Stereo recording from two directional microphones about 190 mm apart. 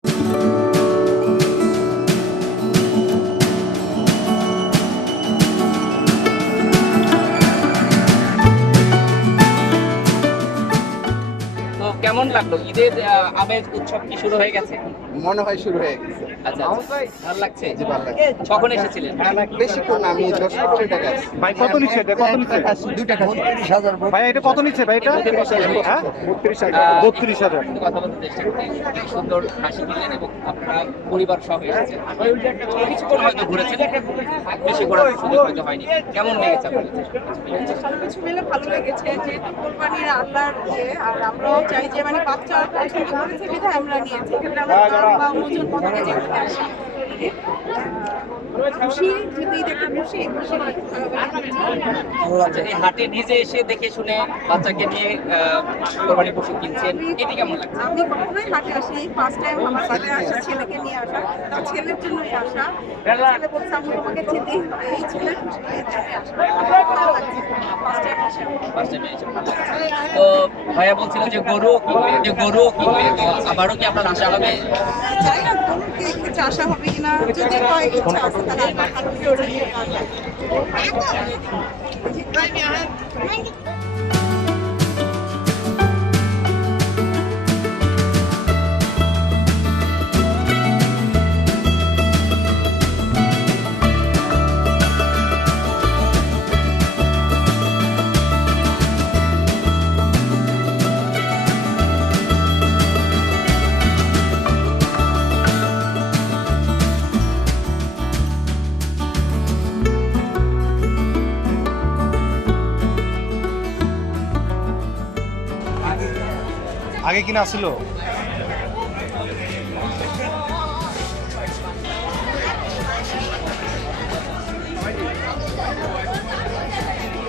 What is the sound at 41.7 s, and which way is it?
Speech, 5° right (ahead or behind).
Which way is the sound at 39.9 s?
5° right (ahead or behind).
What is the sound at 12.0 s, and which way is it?
Music, centre (ahead or behind).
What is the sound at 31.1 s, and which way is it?
Speech, 30° left (ahead or behind).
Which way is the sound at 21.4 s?
15° left (ahead or behind).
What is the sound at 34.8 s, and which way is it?
Speech, 30° left (ahead or behind).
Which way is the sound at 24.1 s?
20° left (ahead or behind).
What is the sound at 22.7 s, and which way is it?
Speech, 30° right (ahead or behind).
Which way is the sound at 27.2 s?
20° left (ahead or behind).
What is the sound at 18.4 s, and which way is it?
A man's voice, 35° left (ahead or behind).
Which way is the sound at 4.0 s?
Centre (ahead or behind).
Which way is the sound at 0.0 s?
Centre (ahead or behind).